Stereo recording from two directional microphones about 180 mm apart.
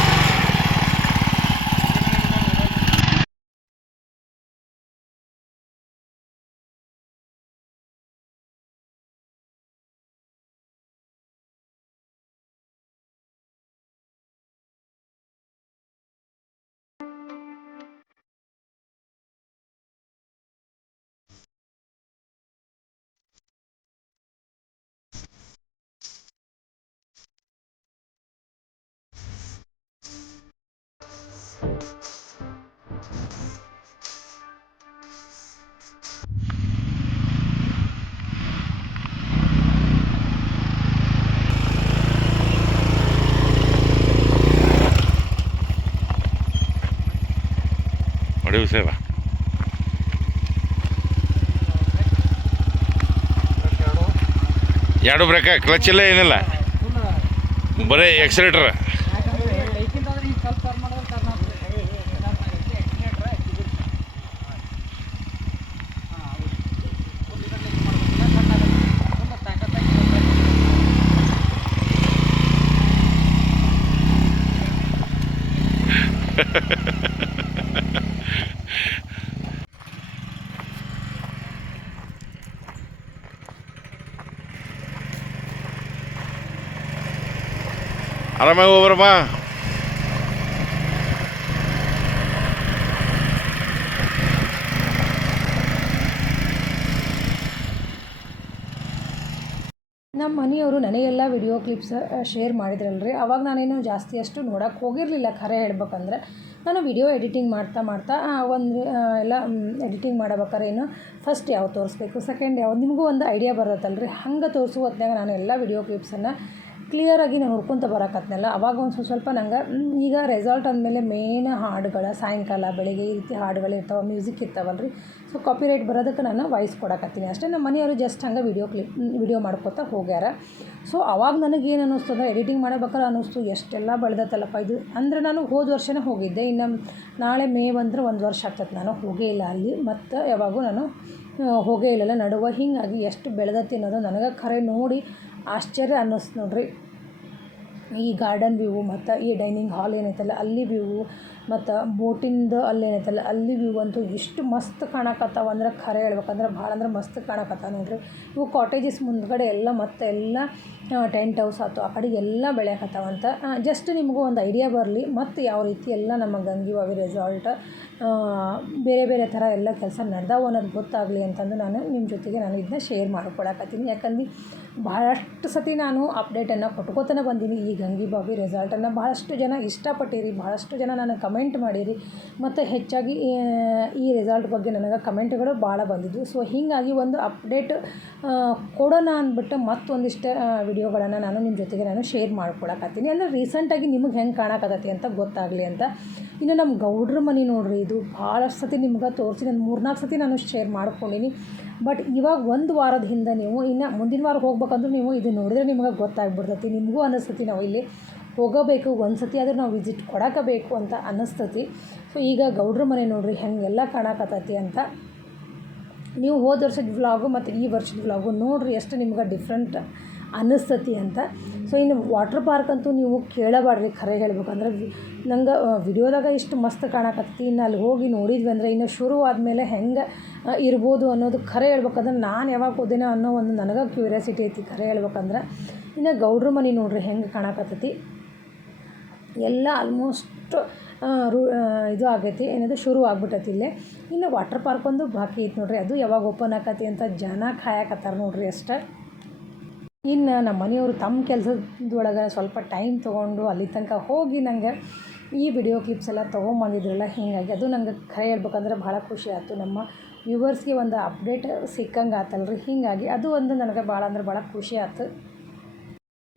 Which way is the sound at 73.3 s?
25° left (ahead or behind).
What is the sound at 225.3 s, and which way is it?
A woman's voice, 15° left (ahead or behind).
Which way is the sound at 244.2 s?
15° left (ahead or behind).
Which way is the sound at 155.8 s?
20° left (ahead or behind).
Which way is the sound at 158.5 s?
15° left (ahead or behind).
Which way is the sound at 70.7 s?
10° left (ahead or behind).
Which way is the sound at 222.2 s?
15° left (ahead or behind).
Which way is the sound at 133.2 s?
15° left (ahead or behind).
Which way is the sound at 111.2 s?
15° left (ahead or behind).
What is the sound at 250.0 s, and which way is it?
A woman's voice, 15° left (ahead or behind).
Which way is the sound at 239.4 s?
15° left (ahead or behind).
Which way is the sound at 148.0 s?
15° left (ahead or behind).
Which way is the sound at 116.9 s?
15° left (ahead or behind).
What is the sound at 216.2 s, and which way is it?
A woman's voice, 15° left (ahead or behind).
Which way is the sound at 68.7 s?
10° left (ahead or behind).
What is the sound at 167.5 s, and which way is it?
A woman's voice, 15° left (ahead or behind).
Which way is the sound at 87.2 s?
15° right (ahead or behind).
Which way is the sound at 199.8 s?
15° left (ahead or behind).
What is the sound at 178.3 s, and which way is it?
A woman's voice, 20° left (ahead or behind).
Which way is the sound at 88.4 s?
5° left (ahead or behind).